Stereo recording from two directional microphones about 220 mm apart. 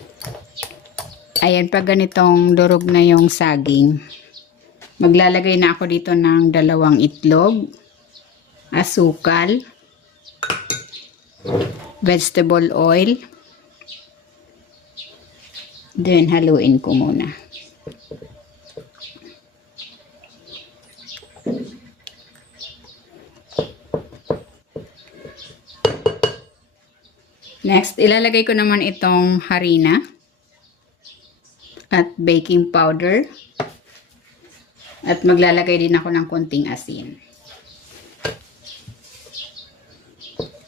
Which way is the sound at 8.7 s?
55° left (ahead or behind).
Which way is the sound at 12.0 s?
50° left (ahead or behind).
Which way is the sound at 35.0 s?
55° left (ahead or behind).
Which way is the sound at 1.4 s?
55° left (ahead or behind).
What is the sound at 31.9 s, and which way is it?
Speech, 55° left (ahead or behind).